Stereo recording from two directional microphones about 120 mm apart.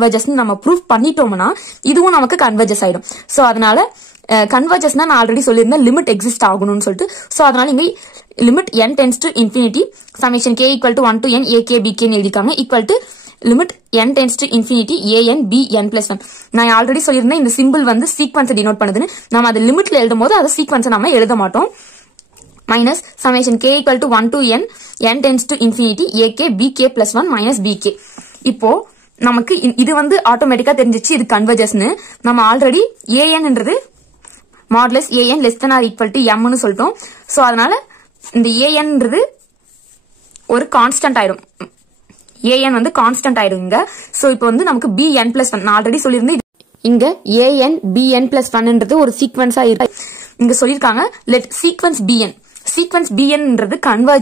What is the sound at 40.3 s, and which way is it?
Speech, 5° left (ahead or behind).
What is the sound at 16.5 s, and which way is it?
A woman's voice, 25° left (ahead or behind).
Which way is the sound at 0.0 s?
35° left (ahead or behind).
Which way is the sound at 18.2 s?
25° left (ahead or behind).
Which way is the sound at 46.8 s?
30° right (ahead or behind).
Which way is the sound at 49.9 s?
25° left (ahead or behind).